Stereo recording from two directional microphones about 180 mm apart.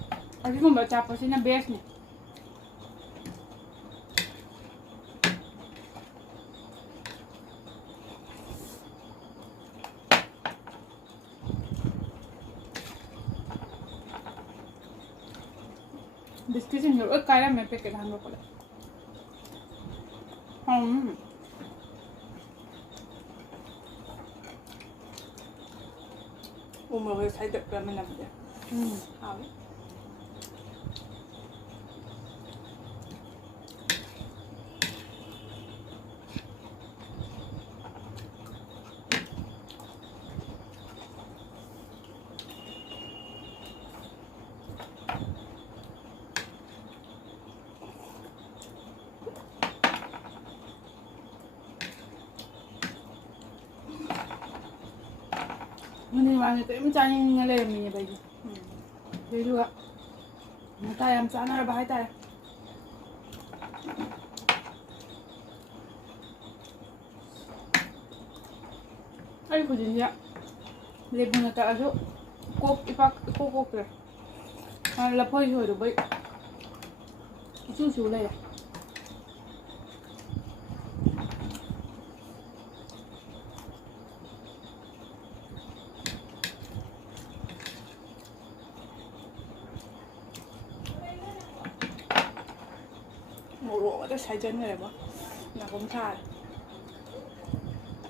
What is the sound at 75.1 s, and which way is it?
Speech, 15° right (ahead or behind).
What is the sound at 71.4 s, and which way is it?
Speech, 15° right (ahead or behind).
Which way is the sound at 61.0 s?
15° right (ahead or behind).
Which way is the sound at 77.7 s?
15° right (ahead or behind).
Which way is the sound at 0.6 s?
15° right (ahead or behind).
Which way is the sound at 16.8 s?
15° right (ahead or behind).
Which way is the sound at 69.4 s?
15° right (ahead or behind).